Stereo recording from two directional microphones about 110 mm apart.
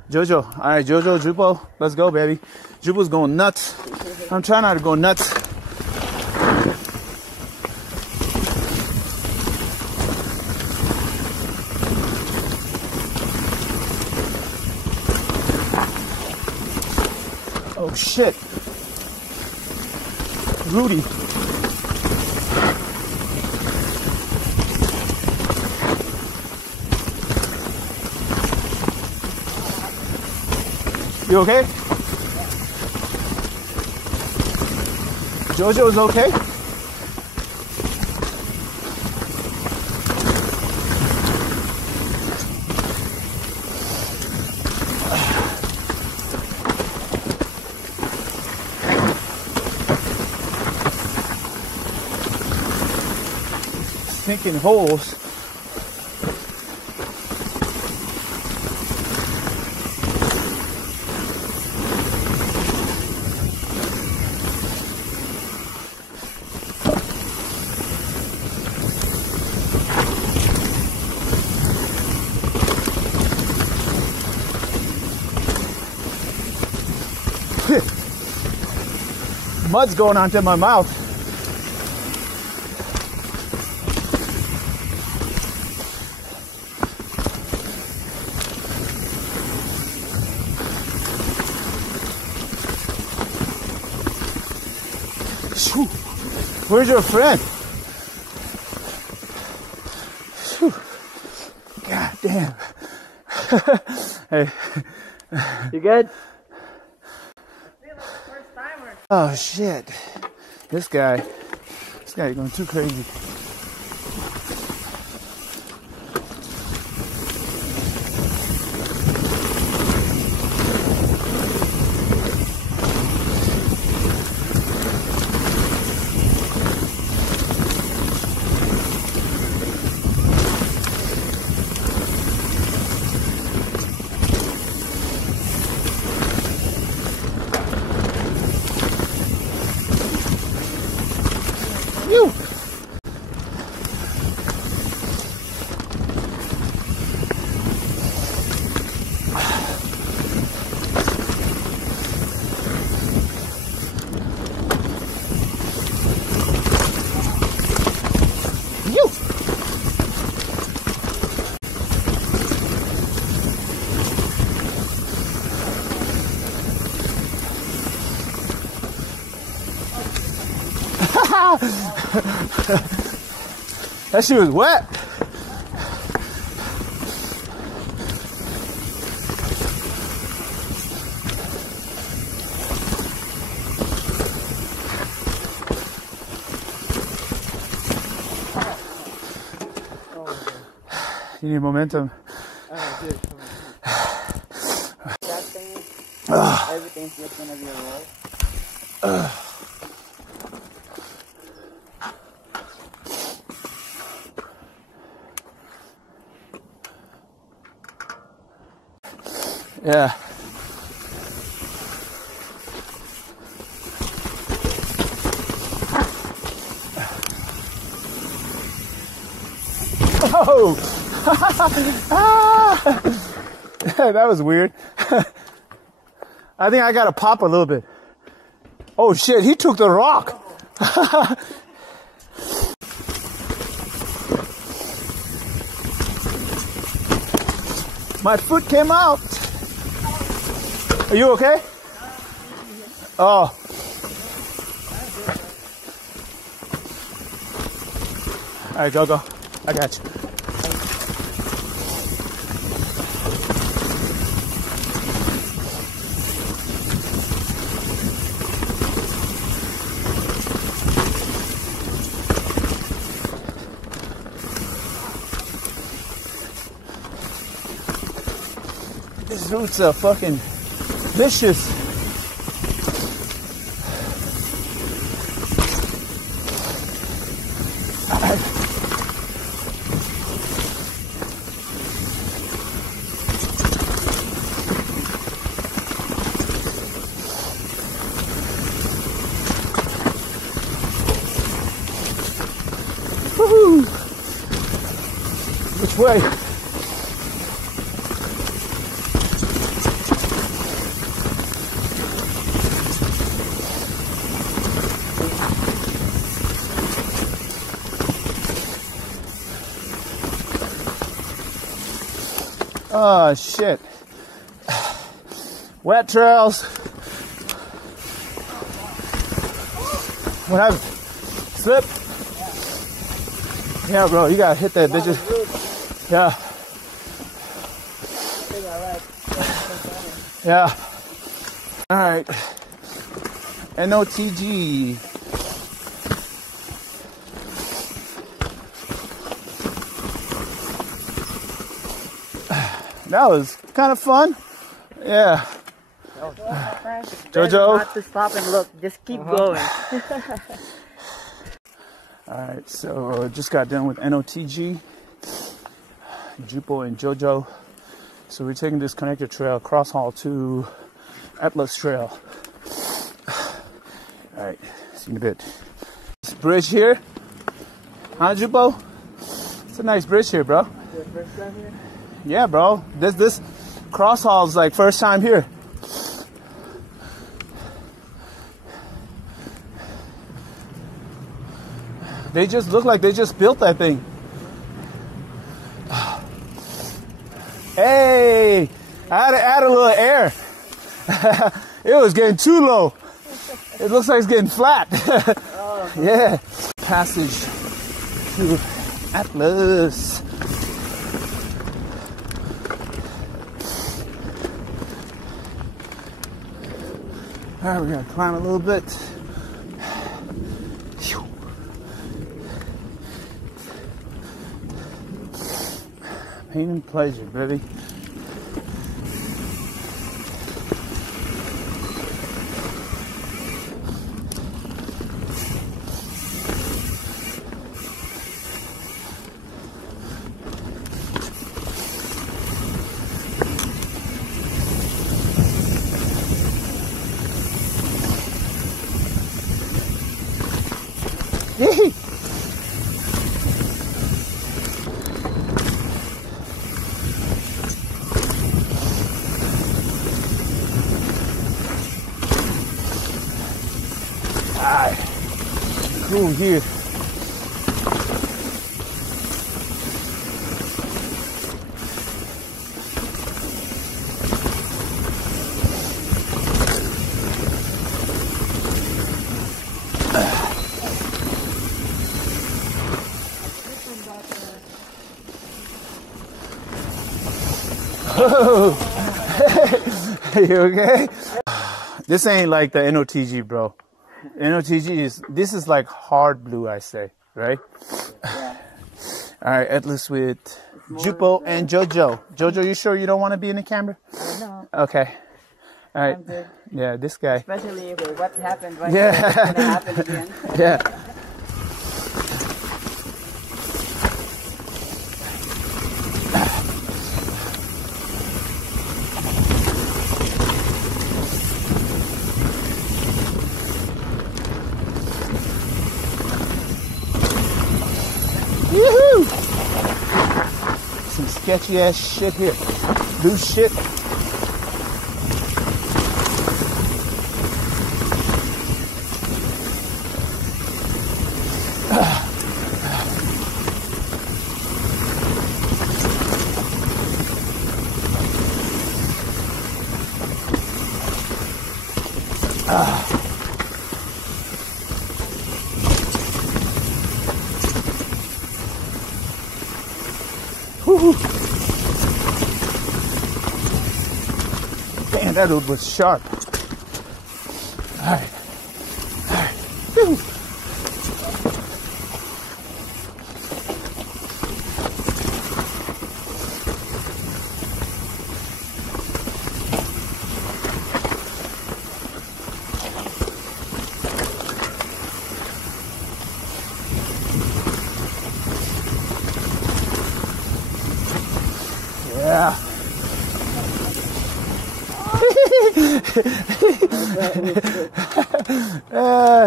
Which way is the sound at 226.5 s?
35° right (ahead or behind).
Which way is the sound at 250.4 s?
35° left (ahead or behind).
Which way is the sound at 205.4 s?
30° left (ahead or behind).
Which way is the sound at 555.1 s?
35° right (ahead or behind).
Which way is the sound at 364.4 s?
35° right (ahead or behind).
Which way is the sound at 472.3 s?
35° left (ahead or behind).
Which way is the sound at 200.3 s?
35° left (ahead or behind).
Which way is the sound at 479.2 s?
35° right (ahead or behind).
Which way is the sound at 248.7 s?
35° right (ahead or behind).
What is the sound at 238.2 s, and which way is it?
Speech, 35° right (ahead or behind).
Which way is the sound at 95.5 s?
30° right (ahead or behind).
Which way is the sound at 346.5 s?
35° right (ahead or behind).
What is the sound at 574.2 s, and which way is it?
Horse, 35° left (ahead or behind).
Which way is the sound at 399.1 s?
35° right (ahead or behind).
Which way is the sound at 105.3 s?
35° right (ahead or behind).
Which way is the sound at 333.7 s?
35° right (ahead or behind).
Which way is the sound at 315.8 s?
35° right (ahead or behind).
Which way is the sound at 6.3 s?
35° left (ahead or behind).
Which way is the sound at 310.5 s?
35° left (ahead or behind).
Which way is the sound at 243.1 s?
35° right (ahead or behind).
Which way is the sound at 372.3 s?
35° right (ahead or behind).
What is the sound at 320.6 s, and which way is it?
Speech, 40° right (ahead or behind).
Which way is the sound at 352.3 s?
35° right (ahead or behind).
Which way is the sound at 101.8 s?
35° right (ahead or behind).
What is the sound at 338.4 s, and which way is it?
Run, 30° left (ahead or behind).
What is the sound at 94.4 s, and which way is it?
Boat, 35° left (ahead or behind).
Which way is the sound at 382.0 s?
35° right (ahead or behind).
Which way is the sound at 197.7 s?
35° right (ahead or behind).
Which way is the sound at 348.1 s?
Centre (ahead or behind).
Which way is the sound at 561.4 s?
25° left (ahead or behind).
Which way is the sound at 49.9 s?
30° left (ahead or behind).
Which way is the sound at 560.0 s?
35° right (ahead or behind).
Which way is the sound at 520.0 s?
35° left (ahead or behind).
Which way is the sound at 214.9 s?
30° left (ahead or behind).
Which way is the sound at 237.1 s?
35° left (ahead or behind).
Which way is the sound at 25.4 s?
35° left (ahead or behind).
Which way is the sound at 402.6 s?
30° left (ahead or behind).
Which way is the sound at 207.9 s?
30° left (ahead or behind).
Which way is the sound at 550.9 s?
30° right (ahead or behind).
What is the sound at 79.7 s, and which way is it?
Speech, 35° right (ahead or behind).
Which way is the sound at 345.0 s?
35° right (ahead or behind).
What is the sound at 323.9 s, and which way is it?
Speech, 35° right (ahead or behind).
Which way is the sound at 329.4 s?
35° right (ahead or behind).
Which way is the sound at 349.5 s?
35° right (ahead or behind).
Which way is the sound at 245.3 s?
30° left (ahead or behind).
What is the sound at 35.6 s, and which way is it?
Speech, 35° right (ahead or behind).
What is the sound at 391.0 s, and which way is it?
Speech, 35° right (ahead or behind).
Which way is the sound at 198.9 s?
35° right (ahead or behind).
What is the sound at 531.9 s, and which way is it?
Roaring cats, 35° right (ahead or behind).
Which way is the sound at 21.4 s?
30° left (ahead or behind).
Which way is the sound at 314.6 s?
35° right (ahead or behind).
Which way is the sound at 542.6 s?
30° right (ahead or behind).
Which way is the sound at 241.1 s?
35° right (ahead or behind).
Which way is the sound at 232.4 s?
35° right (ahead or behind).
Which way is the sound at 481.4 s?
35° right (ahead or behind).